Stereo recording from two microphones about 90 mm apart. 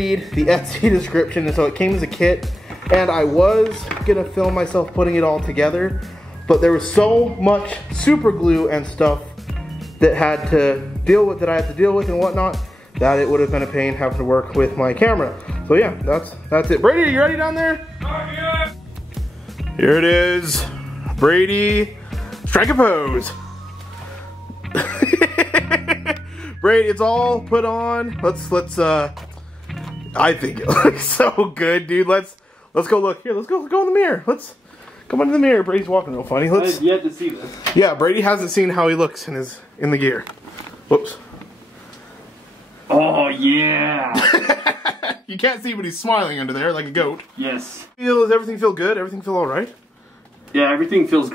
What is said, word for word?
read the Etsy description, and so it came as a kit, and I was gonna film myself putting it all together, but there was so much super glue and stuff that had to deal with, that I had to deal with and whatnot, that it would have been a pain having to work with my camera. So yeah, that's that's it. Brady, are you ready down there? Oh, yeah. Here it is. Brady, strike a pose. Brady, it's all put on. Let's let's uh I think it looks so good, dude. Let's let's go look. Here, let's go go in the mirror. Let's come into the mirror. Brady's walking real funny. Let's I've yet to see this. Yeah, Brady hasn't seen how he looks in his in the gear. Whoops. Oh yeah. You can't see, but he's smiling under there like a goat. Yes. Feels everything feel good? Everything feel all right? Yeah, everything feels great.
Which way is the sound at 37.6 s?
40° left (ahead or behind).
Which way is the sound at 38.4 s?
5° left (ahead or behind).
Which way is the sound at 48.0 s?
5° left (ahead or behind).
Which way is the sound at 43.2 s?
30° right (ahead or behind).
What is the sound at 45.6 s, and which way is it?
Speech, 25° left (ahead or behind).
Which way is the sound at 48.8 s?
20° left (ahead or behind).